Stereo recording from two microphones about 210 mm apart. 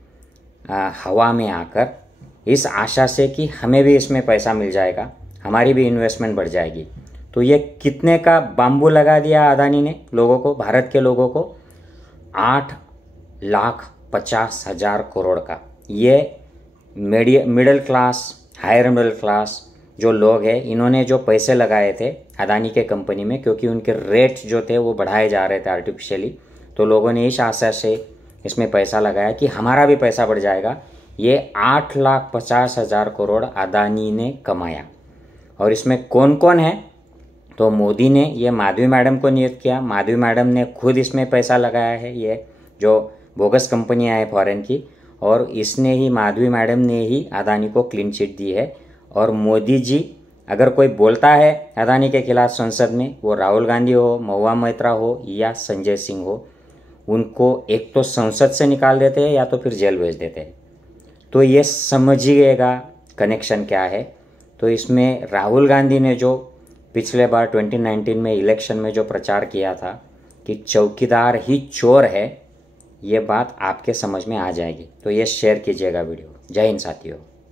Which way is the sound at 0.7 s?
5° left (ahead or behind).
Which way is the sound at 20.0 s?
5° left (ahead or behind).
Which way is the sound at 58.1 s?
5° left (ahead or behind).